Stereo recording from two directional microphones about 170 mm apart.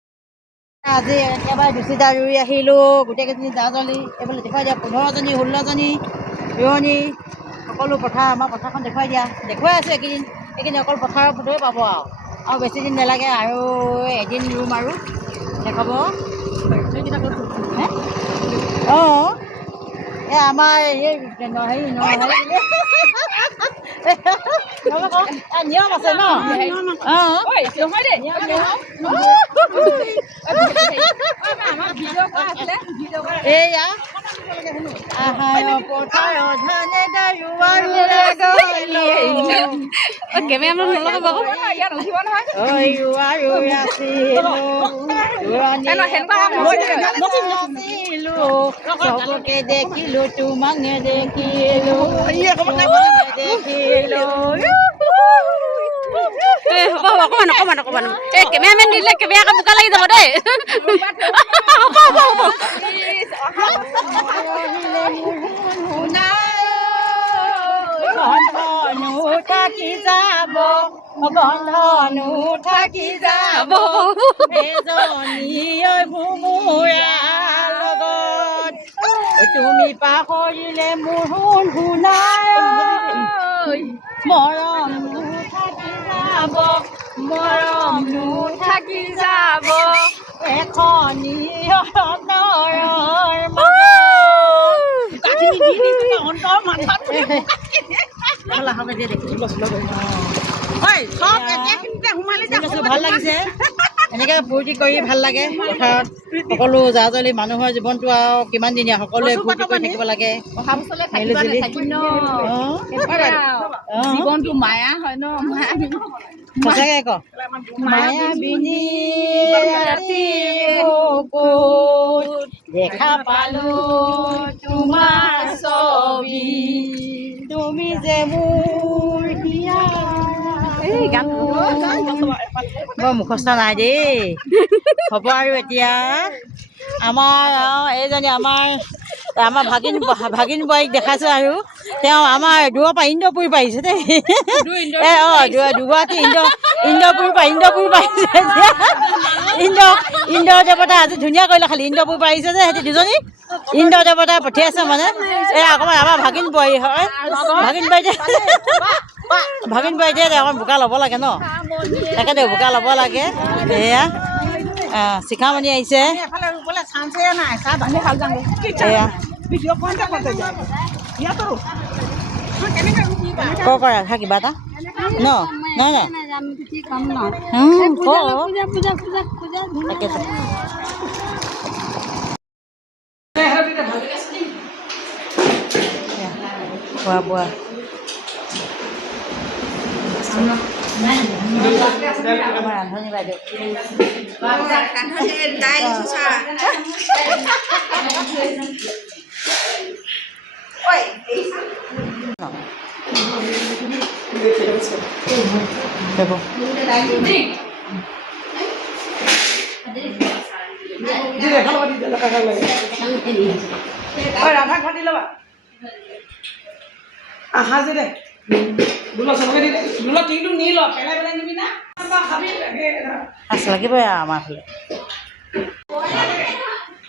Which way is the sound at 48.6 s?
20° left (ahead or behind).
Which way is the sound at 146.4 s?
35° left (ahead or behind).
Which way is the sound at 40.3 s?
10° left (ahead or behind).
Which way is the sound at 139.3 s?
5° right (ahead or behind).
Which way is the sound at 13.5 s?
Centre (ahead or behind).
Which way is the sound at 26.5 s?
20° left (ahead or behind).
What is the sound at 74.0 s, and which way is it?
Speech, centre (ahead or behind).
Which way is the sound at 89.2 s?
Centre (ahead or behind).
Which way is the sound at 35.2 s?
25° left (ahead or behind).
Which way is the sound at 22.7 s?
20° left (ahead or behind).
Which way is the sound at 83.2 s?
Centre (ahead or behind).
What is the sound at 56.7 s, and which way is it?
Speech, 5° left (ahead or behind).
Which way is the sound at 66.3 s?
20° left (ahead or behind).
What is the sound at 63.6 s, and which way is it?
Speech, 25° left (ahead or behind).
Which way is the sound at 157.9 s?
Centre (ahead or behind).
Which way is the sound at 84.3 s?
25° left (ahead or behind).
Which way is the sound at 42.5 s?
15° left (ahead or behind).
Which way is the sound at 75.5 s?
25° left (ahead or behind).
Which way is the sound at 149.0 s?
25° left (ahead or behind).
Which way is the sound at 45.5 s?
15° left (ahead or behind).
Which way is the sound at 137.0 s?
25° left (ahead or behind).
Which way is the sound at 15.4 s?
10° right (ahead or behind).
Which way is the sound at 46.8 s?
25° left (ahead or behind).